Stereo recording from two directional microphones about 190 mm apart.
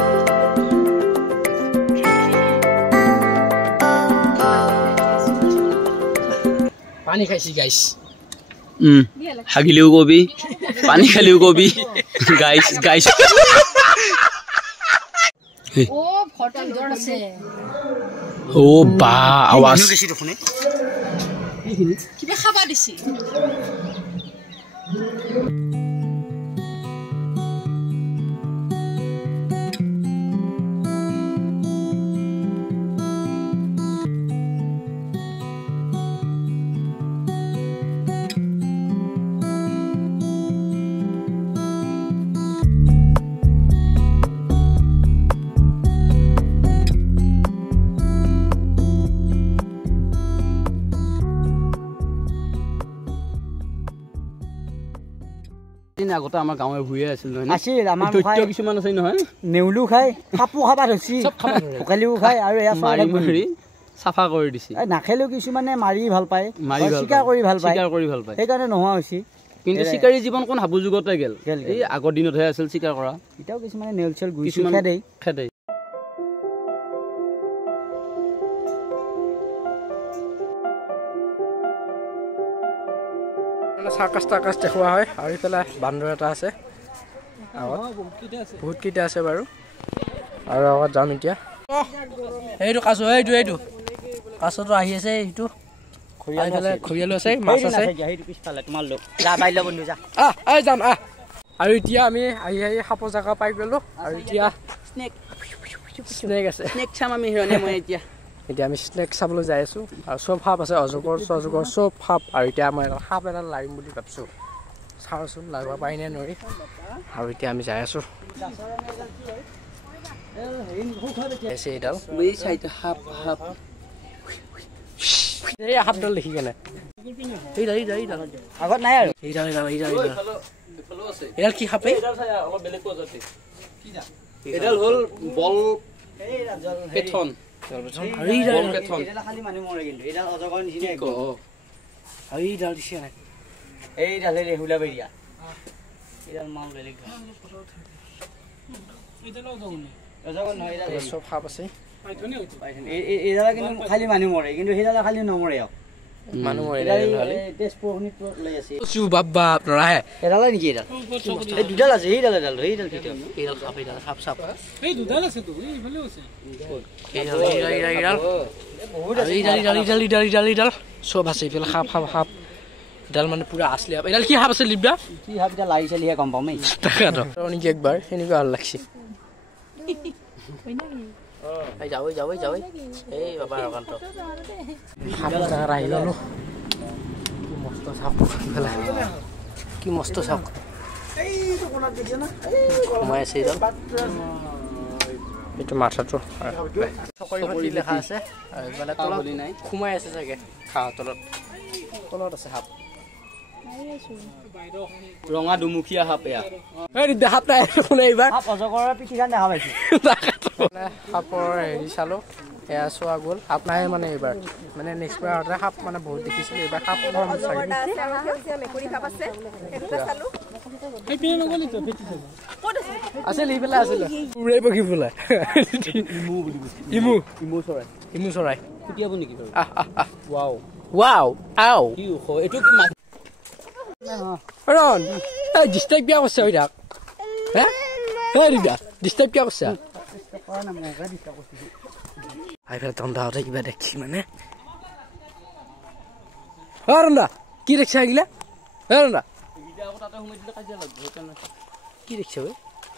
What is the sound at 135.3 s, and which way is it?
Speech, 20° right (ahead or behind).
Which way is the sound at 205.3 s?
35° right (ahead or behind).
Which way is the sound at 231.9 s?
35° left (ahead or behind).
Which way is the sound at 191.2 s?
55° left (ahead or behind).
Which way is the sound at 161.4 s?
10° left (ahead or behind).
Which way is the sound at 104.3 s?
35° right (ahead or behind).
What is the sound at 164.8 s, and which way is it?
Speech, 70° right (ahead or behind).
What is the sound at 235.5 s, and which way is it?
Speech, 20° left (ahead or behind).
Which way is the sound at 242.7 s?
15° right (ahead or behind).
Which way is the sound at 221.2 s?
40° left (ahead or behind).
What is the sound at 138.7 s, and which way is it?
Speech, 25° right (ahead or behind).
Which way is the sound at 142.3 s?
10° left (ahead or behind).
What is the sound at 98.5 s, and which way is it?
Speech, 30° right (ahead or behind).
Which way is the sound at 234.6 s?
15° left (ahead or behind).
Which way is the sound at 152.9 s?
60° right (ahead or behind).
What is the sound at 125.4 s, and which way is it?
Speech, 15° left (ahead or behind).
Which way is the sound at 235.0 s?
10° right (ahead or behind).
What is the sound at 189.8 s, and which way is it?
Speech, centre (ahead or behind).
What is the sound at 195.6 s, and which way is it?
Speech, centre (ahead or behind).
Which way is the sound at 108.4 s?
15° left (ahead or behind).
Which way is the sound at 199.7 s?
5° left (ahead or behind).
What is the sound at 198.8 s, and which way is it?
Speech, 20° left (ahead or behind).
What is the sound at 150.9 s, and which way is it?
Speech, centre (ahead or behind).